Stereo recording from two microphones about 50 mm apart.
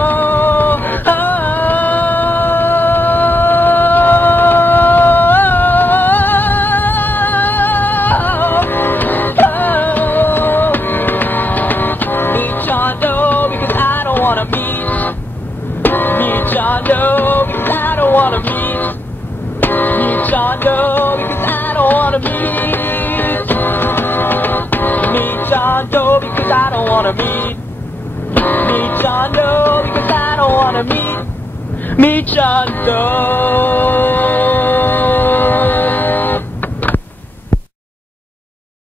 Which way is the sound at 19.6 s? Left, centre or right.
Left.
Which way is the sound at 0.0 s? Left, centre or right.
Left.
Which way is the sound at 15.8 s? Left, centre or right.
Left.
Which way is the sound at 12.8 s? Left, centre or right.
Left.